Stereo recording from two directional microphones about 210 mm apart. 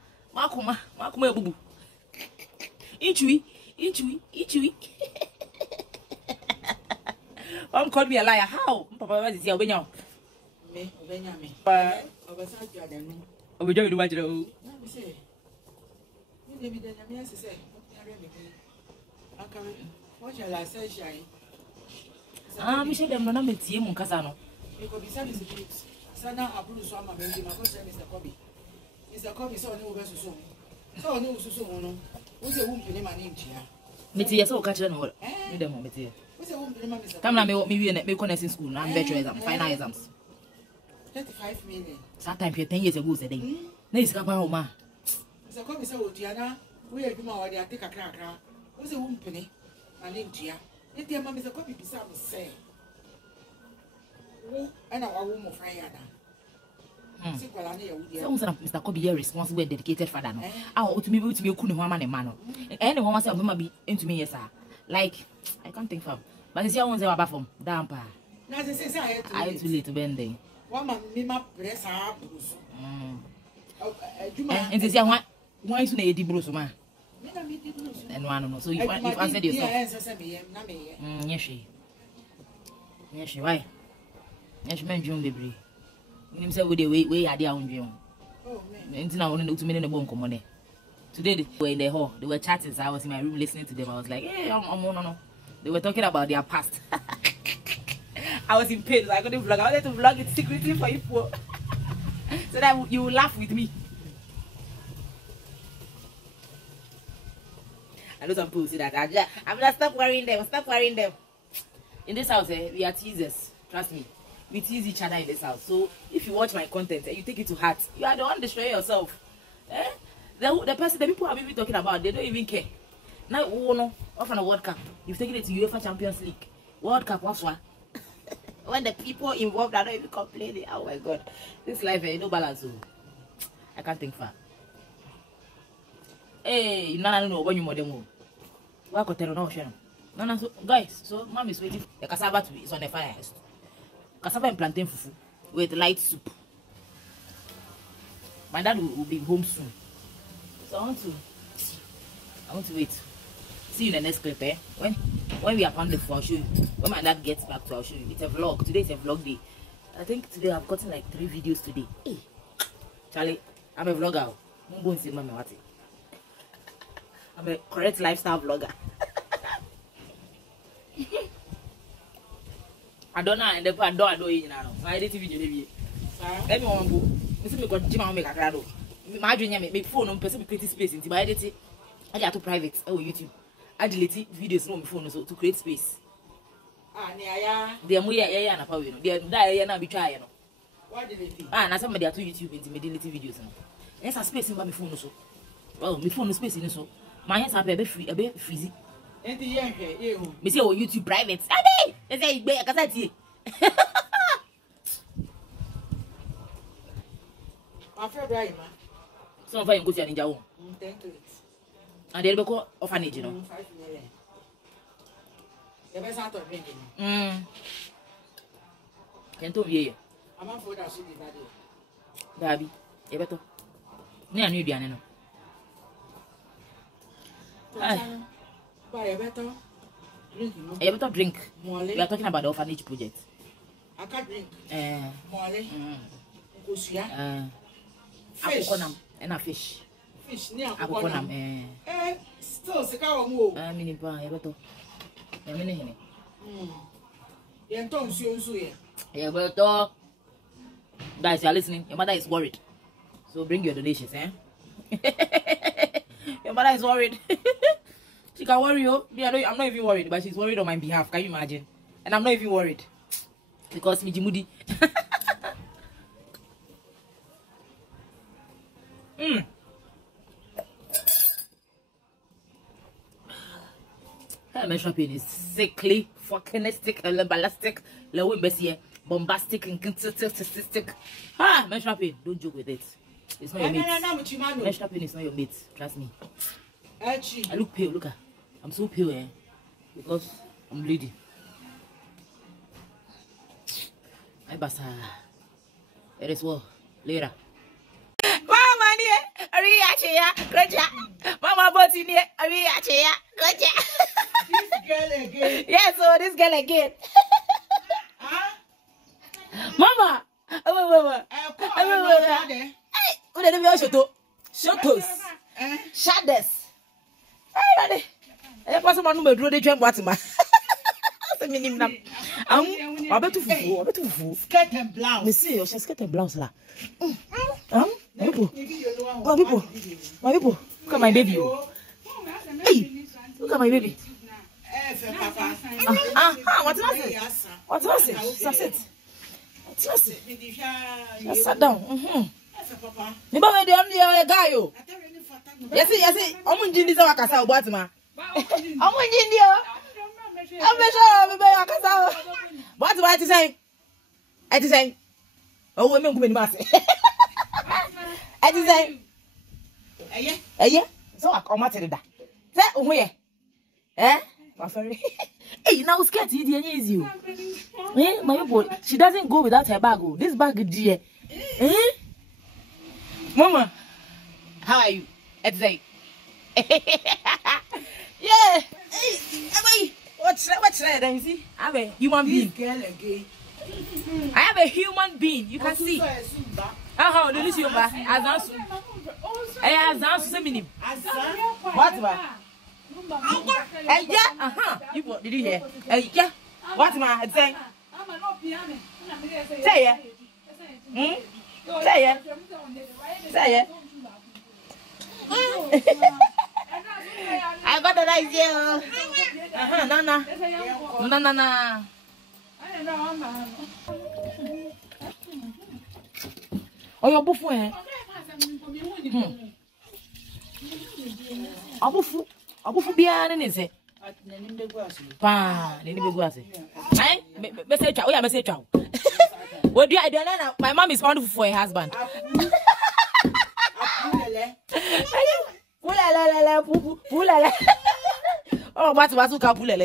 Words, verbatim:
Makuma, makuma bubu. Inchui, inchui, inchui. Mom called me a liar. How? Papa is here. Obenya. Me, obenya me. Uh, obesa Jordan. Obenya do what you do. Na me say. Me dey be dey na me say. Aka what shall I say shy? Ah, me say dem no na me tie mu kasa no. Me go be say this. Sana approve so ama me dey na go say Mister Kobe. Mister Kobe say oni wo be susu. So oni wo susu no. Wo say wo mpini ma ni ntia. Me tie say o ka kire no. Me dem mo me tie. Come now, me me we me connect in school. Now I'm better exam, final exams. Thirty-five million. That time for ten years ago, said they. Na is kapa homa. Mister Kobe say Otiana, we e duma we dey take akra akra. We say won pene, ani ntia. E dey ma Mister Kobe bisa me say. Wo ana wa wo mo fry ada. Hmm. Se kwala na ye wo dey. So Mister Kobe is responsible and dedicated father no. Ah, o to me we to me ku ne ho ama ne ma no. Eh ne ho say mama bi into me yes ah. Like I can't think from. But you see, I won't say about from damper. I too late to bend there. One man, me my press up. And this young one, why is it the bruise, man? And one, so you answered yourself. Yes, she. Yes, she. Why? Yes, man, June baby. You himself with the way, way at the own dream. Oh, man. And now only two minutes won't come on there. Today, they were in the hall, they were chatting, so I was in my room listening to them. I was like, hey, I'm on, no, no. They were talking about their past. I was in pain, so I couldn't vlog. I wanted to vlog it secretly for you, so that you will laugh with me. I know some people say that. I just, I'm gonna stop worrying them. Stop worrying them. In this house, eh, we are teasers. Trust me, we tease each other in this house. So if you watch my content and eh, you take it to heart, you are the one destroying yourself. Eh? The, the person, the people I'm even talking about, they don't even care. Now, oh no, off on a World Cup. You've taken it to UEFA Champions League. World Cup, what's what? When the people involved are not even complaining. Oh my God. This life, eh, no balance. I can't think far. Hey, you don't know when you more than what could tell no ocean. No, no, so, guys, so mom is waiting. The cassava is on the fire. Cassava and plantain fufu with light soup. My dad will, will be home soon. So I want to, I want to wait. See you in the next clip, eh? When when we are on the phone, I'll show you. When my dad gets back to, I'll show you. It's a vlog. Today is a vlog day. I think today I've gotten like three videos today. Hey, Charlie, I'm a vlogger. I'm going to see Mama Wati. I'm a correct lifestyle vlogger. I don't know. I don't. I don't. I don't know. I did video today. Let me want to go. This is me got gym. I make a crowd. My dream is make phone on person create space. Into my edit. I have to private. Oh YouTube. I delete videos on my phone so to create space. Ah, near they are more yeah na power. They are die na be try no. Why delete? Ah, na somebody are to YouTube into me delete videos no. Yes, a space in my phone so. Oh, my phone space in so. My hands are be free, a bit freezy. Enti yenke, eh o. Me say o YouTube private. Abi, they say igbe akasa tie. My friend Ibrahim. So fa yin go see Ninja wo. Thank you. And they go orphanage, you know. five million. The best out of drinking. Mm. Can't be. I'm on for that. Baby, you better. No, I knew you. Aye. Buy a better drink. A better drink. We are talking about the orphanage project. I can't drink. Eh. Mole. Eh. Fish. And a fish. Fish near Akonam. Eh. Eh. Still, the cow move. I mean, it by a better. A minute. Hmm. Your tongue soon, so yeah. But guys, you are listening. Your mother is worried. So bring your donations, eh? Your mother is worried. She can worry you. I'm not even worried, but she's worried on my behalf. Can you imagine? And I'm not even worried. Because me Jimudi. Hmm. My shopping is sickly, fuckingistic, ballistic, low imbecile, bombastic, and consistent. Ah, my shopping. Don't joke with it. It's not your mate. My shopping is not your mate. Trust me. I look pale. Look at. I'm so pale, eh? Because I'm bleeding. I basa. It is well later. Mama, dear, are we actually ya? Good job. Mama, but in here, are we actually ya? Good job. This girl again. Yes, so this girl again. Huh? Mama. Oh, mama. Oh, mama. Hey, what did you show to? Shotos. Shadows. Hey, ready? I pass my number. Do they jump? What's my? I'm. I'm about to fool. About to fool. Skirt and blouse. Me see, you should skirt and blouse lah. Um, my people. My people. My people. Look at my baby. Hey, look at my baby. Ah, ah, what's that? What's that? That's it. What's that? Just sit down. Mhm. Me ba me dey am dey guy yo. Yes, yes. Omo njindi za wakasa obuatima. Omo njindi yo. I'm sure we wakasa. What do I to say? I to say. Oh, we me go be mass. I to say. Eh eh. So I come matter da. Say ohun ye. Eh? Sorry. Hey, now skirt is easy. Eh, my boy, she doesn't go without her bag. This bag is dear. Eh? Mama, how are you? It's like, yeah. Hey, what's that? What's that? Let me see. I have a human being. I have a human being. You can see. Ah, do you see your back? Azansu. Hey, Azansu, say me. What about? Hey, yeah, uh huh. You what did you hear? Hey, yeah. What's my saying? Say it. Hmm? Say it. Say it. I got the idea. Uh huh. No, no. No, no, no. Oh, you're buffering. Hmm. I'm buffering. Abu fu bia ne nse pa ne ni begu ase eh me say twa o ya me say twa we do I do na my mom is found for her husband pulele pulele pulele oh what what ka pulele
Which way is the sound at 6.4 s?
5° right (ahead or behind).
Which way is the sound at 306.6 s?
20° left (ahead or behind).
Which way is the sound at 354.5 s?
5° left (ahead or behind).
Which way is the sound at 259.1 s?
5° right (ahead or behind).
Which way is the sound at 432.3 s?
10° left (ahead or behind).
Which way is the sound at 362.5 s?
10° left (ahead or behind).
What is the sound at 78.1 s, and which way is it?
A man's voice, 5° right (ahead or behind).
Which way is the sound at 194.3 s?
5° left (ahead or behind).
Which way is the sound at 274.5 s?
10° left (ahead or behind).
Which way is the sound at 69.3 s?
Centre (ahead or behind).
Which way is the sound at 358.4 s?
10° left (ahead or behind).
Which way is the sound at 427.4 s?
5° right (ahead or behind).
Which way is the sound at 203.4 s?
Centre (ahead or behind).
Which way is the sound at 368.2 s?
10° left (ahead or behind).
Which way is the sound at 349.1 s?
Centre (ahead or behind).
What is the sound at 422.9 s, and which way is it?
Speech, 5° left (ahead or behind).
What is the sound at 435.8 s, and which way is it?
Speech, 15° left (ahead or behind).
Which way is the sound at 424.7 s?
10° left (ahead or behind).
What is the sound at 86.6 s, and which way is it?
A man's voice, centre (ahead or behind).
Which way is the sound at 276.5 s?
5° left (ahead or behind).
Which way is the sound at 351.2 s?
10° left (ahead or behind).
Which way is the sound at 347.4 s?
25° left (ahead or behind).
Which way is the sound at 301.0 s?
10° left (ahead or behind).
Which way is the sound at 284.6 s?
5° left (ahead or behind).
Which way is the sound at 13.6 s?
Centre (ahead or behind).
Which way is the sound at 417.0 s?
5° left (ahead or behind).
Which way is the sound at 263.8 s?
Centre (ahead or behind).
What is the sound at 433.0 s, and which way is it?
Fowl, centre (ahead or behind).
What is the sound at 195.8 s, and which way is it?
A woman's voice, centre (ahead or behind).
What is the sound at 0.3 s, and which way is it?
A man's voice, centre (ahead or behind).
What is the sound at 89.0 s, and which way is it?
A man's voice, centre (ahead or behind).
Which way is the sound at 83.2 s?
Centre (ahead or behind).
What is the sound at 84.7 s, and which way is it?
A man's voice, centre (ahead or behind).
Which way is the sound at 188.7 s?
5° right (ahead or behind).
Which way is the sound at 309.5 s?
15° left (ahead or behind).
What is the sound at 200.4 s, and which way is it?
A woman's voice, centre (ahead or behind).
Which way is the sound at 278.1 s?
Centre (ahead or behind).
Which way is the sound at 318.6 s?
15° left (ahead or behind).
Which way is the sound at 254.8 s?
5° left (ahead or behind).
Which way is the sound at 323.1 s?
15° left (ahead or behind).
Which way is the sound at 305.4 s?
10° left (ahead or behind).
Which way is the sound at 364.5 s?
15° left (ahead or behind).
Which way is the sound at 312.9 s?
15° left (ahead or behind).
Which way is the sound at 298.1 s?
5° left (ahead or behind).